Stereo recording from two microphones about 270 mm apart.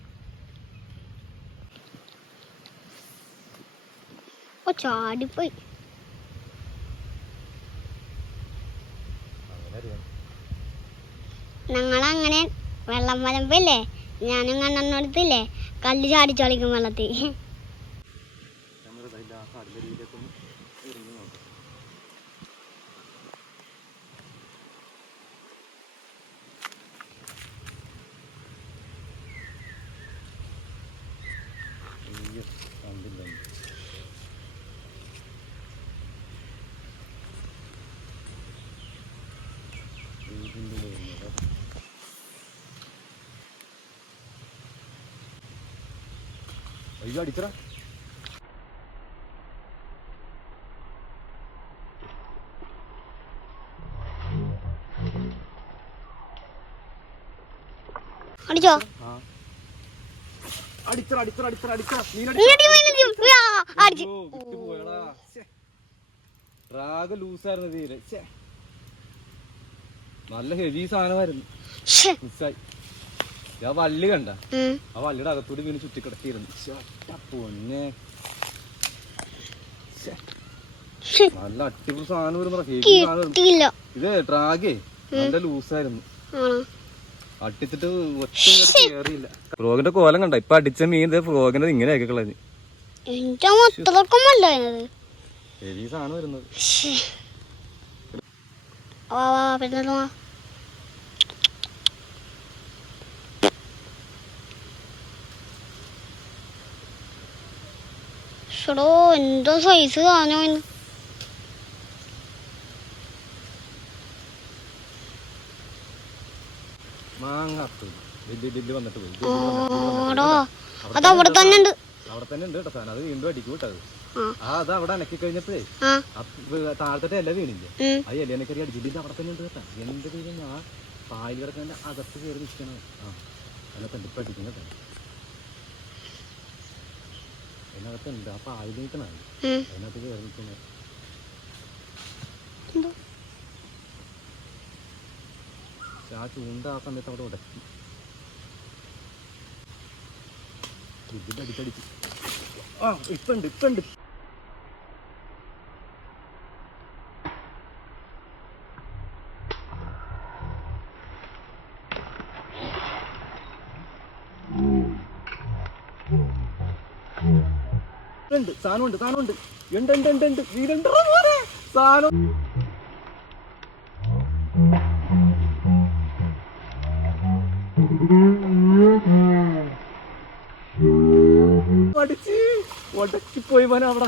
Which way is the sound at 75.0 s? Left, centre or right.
Left.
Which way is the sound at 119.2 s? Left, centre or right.
Centre.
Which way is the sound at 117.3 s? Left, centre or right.
Centre.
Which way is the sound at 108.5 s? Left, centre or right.
Centre.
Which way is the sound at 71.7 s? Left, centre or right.
Centre.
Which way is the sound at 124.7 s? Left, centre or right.
Centre.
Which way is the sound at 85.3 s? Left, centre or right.
Centre.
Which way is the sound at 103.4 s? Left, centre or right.
Centre.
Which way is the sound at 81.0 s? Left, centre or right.
Centre.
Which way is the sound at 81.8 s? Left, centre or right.
Centre.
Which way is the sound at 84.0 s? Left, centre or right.
Centre.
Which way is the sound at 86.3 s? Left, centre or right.
Centre.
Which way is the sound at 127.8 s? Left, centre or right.
Centre.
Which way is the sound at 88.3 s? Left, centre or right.
Centre.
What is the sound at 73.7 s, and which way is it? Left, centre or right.
Speech, left.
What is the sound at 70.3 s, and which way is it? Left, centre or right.
Speech, left.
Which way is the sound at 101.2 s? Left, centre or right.
Centre.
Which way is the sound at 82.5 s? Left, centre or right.
Centre.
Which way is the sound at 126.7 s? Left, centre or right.
Centre.